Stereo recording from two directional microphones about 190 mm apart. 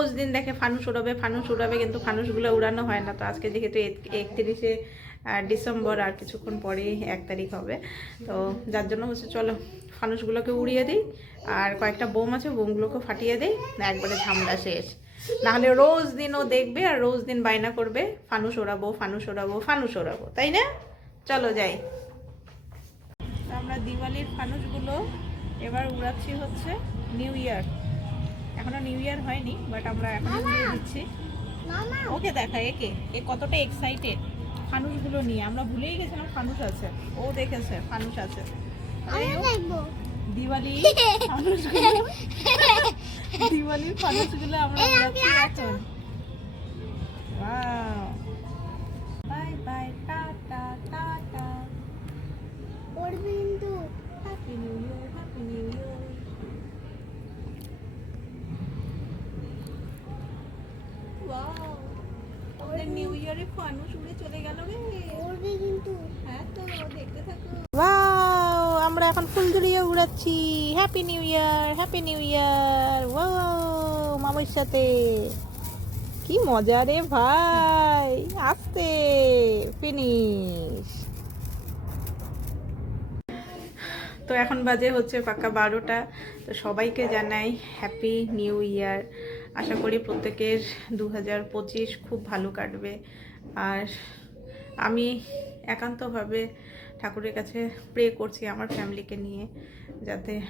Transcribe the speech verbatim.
রোজ দিন দেখে ফানুস উড়াবে ফানুস উড়াবে কিন্তু ফানুসগুলো উড়ানো হয় না। তো আজকে যেহেতু একত্রিশে ডিসেম্বর আর কিছুক্ষণ পরেই এক তারিখ হবে, তো যার জন্য হচ্ছে চলো ফানুসগুলোকে উড়িয়ে দিই আর কয়েকটা বোম আছে বোমগুলোকে ফাটিয়ে দিই, একবারে ঝামেলা শেষ। নাহলে রোজ দিন ও দেখবে আর রোজ দিন বায়না করবে ফানুস ওড়াবো ফানুস ওড়াবো ফানুস ওড়াবো, তাই না? চলো যাই। আমরা দিওয়ালির ফানুসগুলো এবার উড়াচ্ছি হচ্ছে নিউ ইয়ার। এখনো নিউ ইয়ার হয়নি বাট আমরা এখন উড়িয়ে দিচ্ছি। ওকে দেখা একে এ কতটা এক্সাইটেড ফানুসগুলো নিয়ে। আমরা ভুলেই গেছিলাম ফানুস আছে, ও দেখেছে ফানুস আছে। দিওয়ালি ফানুসগুলো দিওয়ালির ফানুসগুলো আমরা উড়াচ্ছি এখন। Wow, bye bye, tata tata, পরবিন্দু, happy new year, happy new year. Wow, আমাদের নিউ ইয়ারে ফানুস উড়ে চলে গেল রে। পরবি কিন্তু, হ্যাঁ তো দেখতে থাকো। ওয়াও, আমরা এখন ফুলঝুরিও উড়াচ্ছি। Happy new year, happy new year. Wow, মামার সাথে কি মজা রে ভাই। আস্তে ফিনিশ। তো এখন বাজে হচ্ছে পাক্কা বারোটা। তো সবাইকে জানাই হ্যাপি নিউ ইয়ার। আশা করি প্রত্যেকের দু হাজার পঁচিশ খুব ভালো কাটবে। আর আমি একান্তভাবে ঠাকুরের কাছে প্রে করছি আমার ফ্যামিলিকে নিয়ে, যাতে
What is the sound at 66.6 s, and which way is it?
A child's voice, 5° left (ahead or behind).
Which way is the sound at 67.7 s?
15° right (ahead or behind).